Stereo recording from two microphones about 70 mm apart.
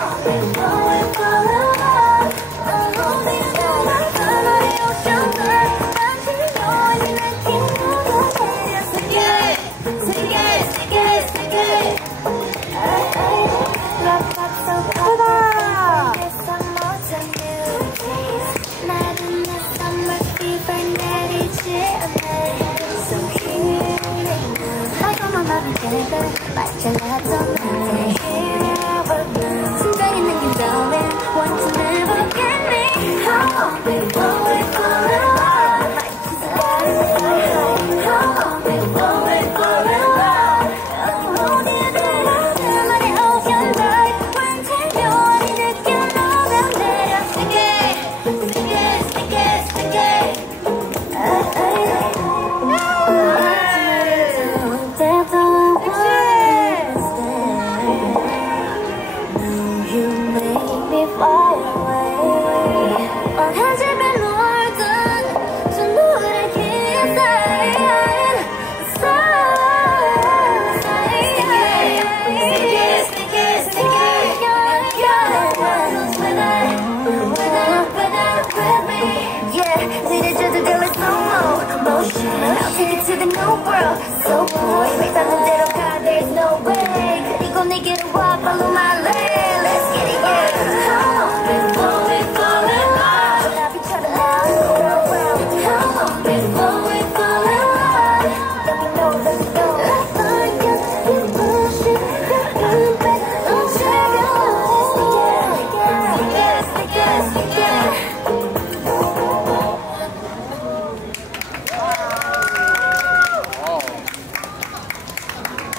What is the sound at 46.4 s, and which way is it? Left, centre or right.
Music, centre.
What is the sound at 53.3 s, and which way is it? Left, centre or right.
Crowd, left.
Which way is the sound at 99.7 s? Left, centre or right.
Centre.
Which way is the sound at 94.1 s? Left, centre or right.
Centre.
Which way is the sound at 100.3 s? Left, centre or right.
Right.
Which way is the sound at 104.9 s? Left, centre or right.
Left.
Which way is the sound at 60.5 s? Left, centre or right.
Centre.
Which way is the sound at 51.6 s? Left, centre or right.
Centre.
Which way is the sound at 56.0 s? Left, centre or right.
Centre.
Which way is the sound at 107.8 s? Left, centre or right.
Centre.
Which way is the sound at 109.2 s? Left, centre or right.
Right.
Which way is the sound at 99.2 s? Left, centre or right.
Centre.